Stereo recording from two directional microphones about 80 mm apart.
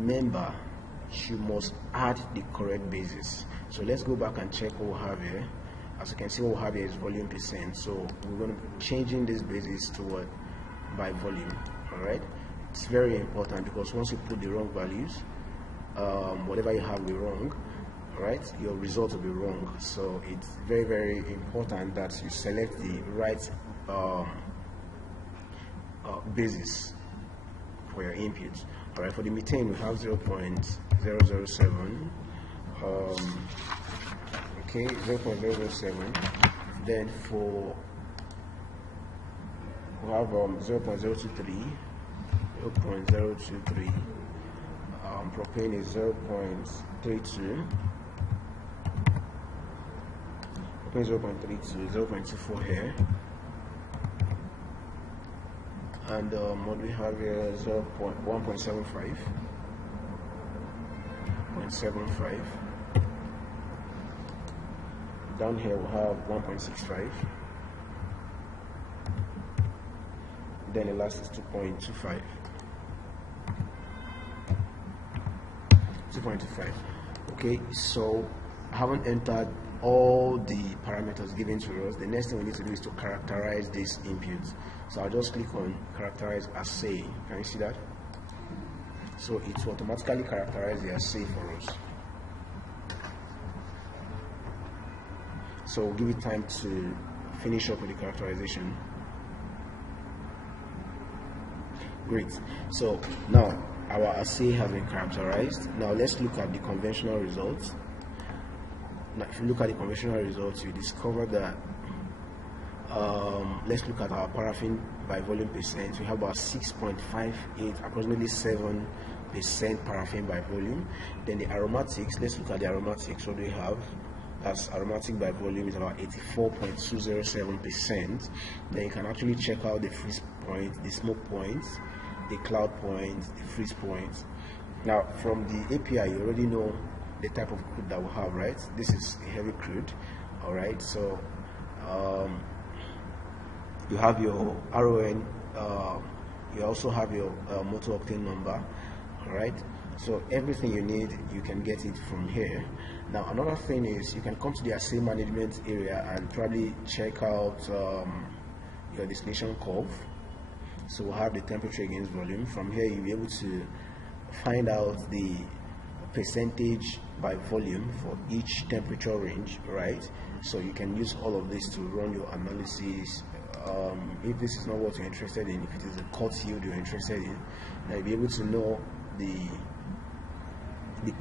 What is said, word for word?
Remember, you must add the correct basis. So let's go back and check what we have here. As you can see, what we have here is volume percent. So we're going to be changing this basis to what? By volume. All right. It's very important, because once you put the wrong values, um, whatever you have will be wrong. All right, your result will be wrong. So it's very very important that you select the right um, uh, basis for your inputs. All right, for the methane we have zero point zero zero seven. Um, okay, zero point zero zero seven. Then for we have um, zero point zero two three, zero point zero two three. Um, propane is zero point three two. Propane zero point three two, zero point two four here. And um, what we have here is one point seven five. zero point seven five. Down here we have one point six five. Then the last is two point two five. two point two five. Okay, so I haven't entered all the parameters given to us. The next thing we need to do is to characterize these inputs. So I'll just click on characterize assay. Can you see that? So it will automatically characterize the assay for us. So we'll give it time to finish up with the characterization. Great. So now our assay has been characterized. Now let's look at the conventional results. Now if you look at the conventional results, you discover that um, let's look at our paraffin by volume percent. We have about six point five eight, approximately seven percent paraffin by volume. Then the aromatics, let's look at the aromatics. What do we have? That's aromatic by volume is about eighty-four point two zero seven percent. Then you can actually check out the freeze point, the smoke points, the cloud points, the freeze points. Now from the A P I, you already know the type of crude that we have, right? This is a heavy crude. All right, so um, you have your R O N, uh, you also have your uh, motor octane number. All right, so everything you need, you can get it from here. Now another thing is you can come to the assay management area and probably check out um, your destination curve. So we'll have the temperature against volume. From here you'll be able to find out the percentage by volume for each temperature range, right? So you can use all of this to run your analysis. Um, if this is not what you're interested in, if it is a cut yield you're interested in, then you'll be able to know the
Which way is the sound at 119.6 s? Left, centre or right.
Right.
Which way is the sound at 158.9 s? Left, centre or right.
Right.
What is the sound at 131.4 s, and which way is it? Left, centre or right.
A man's voice, right.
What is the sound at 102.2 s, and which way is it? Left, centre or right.
Speech, right.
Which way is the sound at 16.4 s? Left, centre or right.
Right.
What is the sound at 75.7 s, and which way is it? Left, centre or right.
Music, right.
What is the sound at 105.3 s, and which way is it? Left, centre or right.
Speech, right.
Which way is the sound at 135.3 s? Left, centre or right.
Right.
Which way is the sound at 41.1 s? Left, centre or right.
Right.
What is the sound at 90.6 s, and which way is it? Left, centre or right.
Speech, right.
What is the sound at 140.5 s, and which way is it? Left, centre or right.
A man's voice, right.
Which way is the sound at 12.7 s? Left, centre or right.
Right.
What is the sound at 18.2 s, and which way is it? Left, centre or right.
A man's voice, right.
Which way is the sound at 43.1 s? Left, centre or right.
Right.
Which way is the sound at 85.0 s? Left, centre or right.
Right.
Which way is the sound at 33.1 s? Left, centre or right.
Right.